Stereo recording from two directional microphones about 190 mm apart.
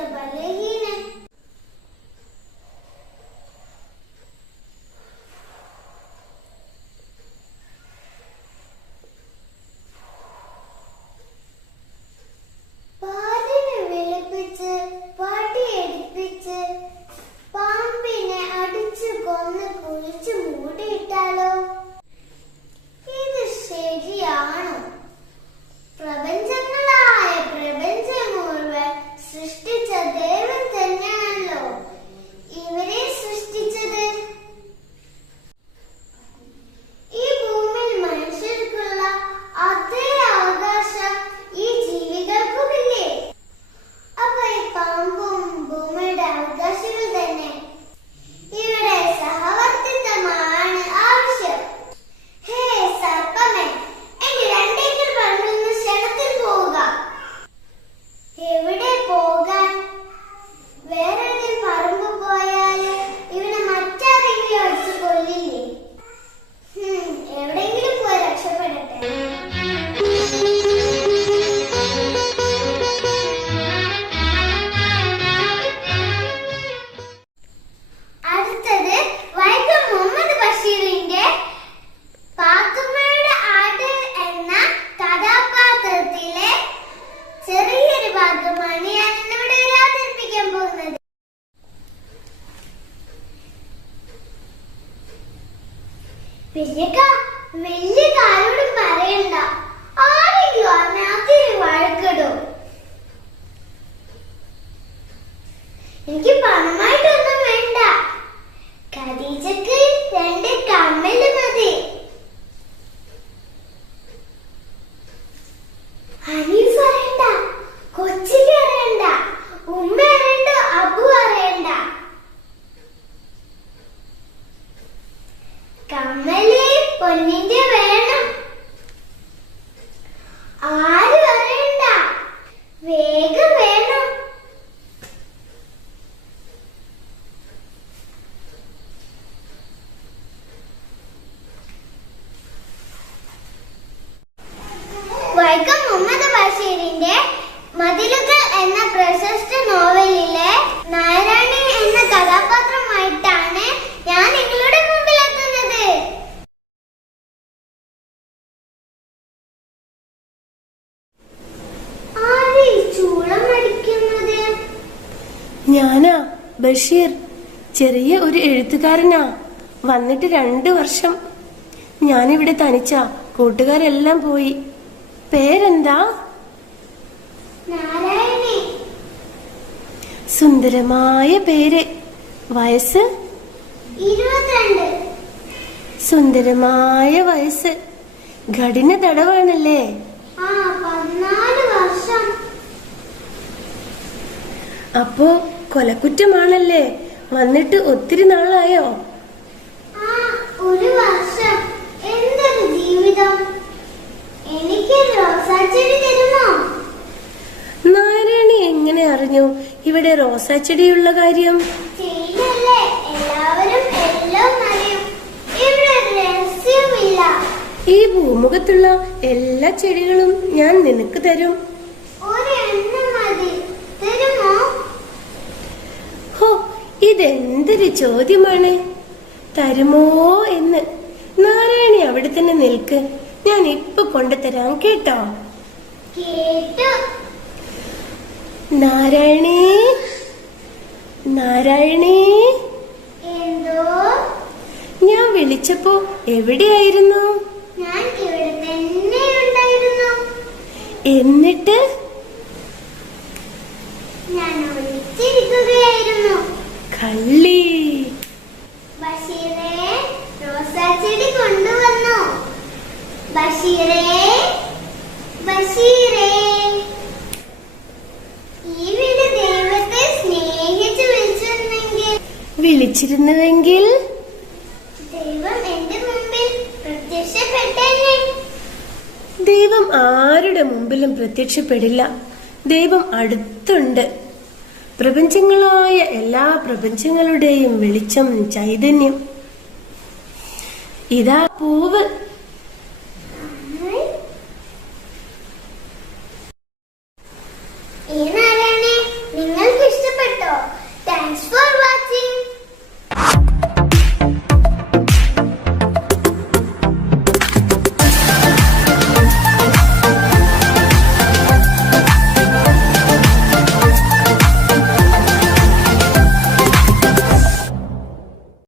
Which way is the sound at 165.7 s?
35° left (ahead or behind).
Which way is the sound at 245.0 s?
40° left (ahead or behind).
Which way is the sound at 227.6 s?
45° left (ahead or behind).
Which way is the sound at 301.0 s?
Centre (ahead or behind).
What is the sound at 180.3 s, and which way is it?
A woman's voice, 35° left (ahead or behind).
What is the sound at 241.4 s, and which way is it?
A woman's voice, 35° left (ahead or behind).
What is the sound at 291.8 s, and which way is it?
Speech, 30° left (ahead or behind).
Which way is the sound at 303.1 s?
Centre (ahead or behind).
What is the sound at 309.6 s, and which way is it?
Music, centre (ahead or behind).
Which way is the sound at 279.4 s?
45° left (ahead or behind).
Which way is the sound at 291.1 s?
40° left (ahead or behind).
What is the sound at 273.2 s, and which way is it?
A child's voice, 40° left (ahead or behind).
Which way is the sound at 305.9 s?
Centre (ahead or behind).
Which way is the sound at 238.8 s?
40° left (ahead or behind).